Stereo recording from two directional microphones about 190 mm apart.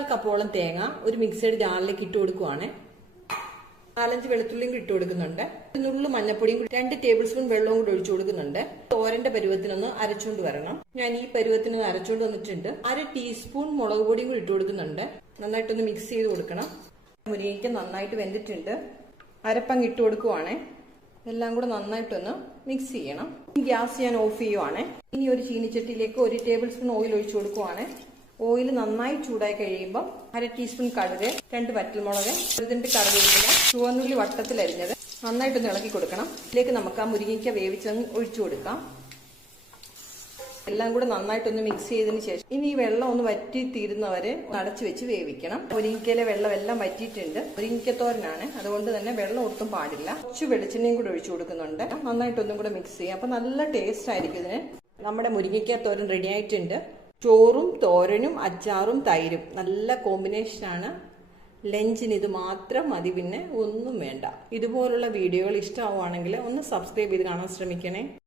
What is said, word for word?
കപ്പോളം തേങ്ങ ഒരു മിക്സഡ് ജാറിലേക്ക് ഇട്ട് കൊടുക്കുവാണ്. നാലഞ്ച് വെളുത്തുള്ളിയും ഇട്ട് കൊടുക്കുന്നുണ്ട്. നുള്ളു മഞ്ഞപ്പൊടിയും രണ്ട് ടേബിൾ സ്പൂൺ വെള്ളവും കൂടി ഒഴിച്ചു കൊടുക്കുന്നുണ്ട്. തോരന്റെ പരുവത്തിനൊന്ന് അരച്ചുകൊണ്ട് വരണം. ഞാൻ ഈ പരുവത്തിന് അരച്ചുകൊണ്ട് വന്നിട്ടുണ്ട്. അര ടീസ്പൂൺ മുളക് പൊടിയും കൂടി ഇട്ട് കൊടുക്കുന്നുണ്ട്. നന്നായിട്ടൊന്ന് മിക്സ് ചെയ്ത് കൊടുക്കണം. മുരിങ്ങയ്ക്ക നന്നായിട്ട് വെന്തിട്ടുണ്ട്. അരപ്പങ്ങ് ഇട്ട് കൊടുക്കുവാണ്. എല്ലാം കൂടെ നന്നായിട്ടൊന്ന് മിക്സ് ചെയ്യണം. ഗ്യാസ് ഞാൻ ഓഫ് ചെയ്യുവാണ്. ഇനി ഒരു ചീനിച്ചട്ടിയിലേക്ക് ഒരു ടേബിൾ സ്പൂൺ ഓയിൽ ഒഴിച്ചു കൊടുക്കുവാണ്. ഓയിൽ നന്നായി ചൂടായി കഴിയുമ്പോൾ അര ടീസ്പൂൺ കടുക്, രണ്ട് വറ്റൽമുളക്, ഒരു രണ്ട് കറിവേപ്പില, ചുവന്നുള്ളി വട്ടത്തിലരിഞ്ഞത് നന്നായിട്ടൊന്ന് ഇളക്കി കൊടുക്കണം. ഇതിലേക്ക് നമുക്ക് ആ മുരിങ്ങയ്ക്ക വേവിച്ചൊന്ന് ഒഴിച്ചു കൊടുക്കാം. എല്ലാം കൂടെ നന്നായിട്ടൊന്ന് മിക്സ് ചെയ്തതിന് ശേഷം ഇനി ഈ വെള്ളം ഒന്ന് വറ്റി തീരുന്നവരെ അടച്ചു വെച്ച് വേവിക്കണം. മുരിങ്ങയ്ക്കയിലെ വെള്ളം എല്ലാം വറ്റിയിട്ടുണ്ട്. മുരിങ്ങയ്ക്കത്തോരനാണ്, അതുകൊണ്ട് തന്നെ വെള്ളം ഒട്ടും പാടില്ല. കുറച്ച് വെളിച്ചെണ്ണയും കൂടെ ഒഴിച്ചു കൊടുക്കുന്നുണ്ട്. നന്നായിട്ടൊന്നും കൂടെ മിക്സ് ചെയ്യാം. അപ്പൊ നല്ല ടേസ്റ്റ് ആയിരിക്കും ഇതിന്. നമ്മുടെ മുരിങ്ങയ്ക്കത്തോരൻ റെഡി ആയിട്ടുണ്ട്. ചോറും തോരനും അച്ചാറും തൈരും നല്ല കോമ്പിനേഷനാണ്. ലഞ്ചിന് ഇത് മാത്രം മതി, പിന്നെ ഒന്നും വേണ്ട. ഇതുപോലുള്ള വീഡിയോകൾ ഇഷ്ടമാവുകയാണെങ്കിൽ ഒന്ന് സബ്സ്ക്രൈബ് ചെയ്ത് കാണാൻ ശ്രമിക്കണേ.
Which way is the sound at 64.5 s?
30° right (ahead or behind).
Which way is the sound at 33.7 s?
Centre (ahead or behind).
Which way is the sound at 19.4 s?
Centre (ahead or behind).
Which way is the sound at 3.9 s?
35° right (ahead or behind).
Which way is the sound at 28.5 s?
Centre (ahead or behind).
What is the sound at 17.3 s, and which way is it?
A woman's voice, 10° right (ahead or behind).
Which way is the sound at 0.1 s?
30° right (ahead or behind).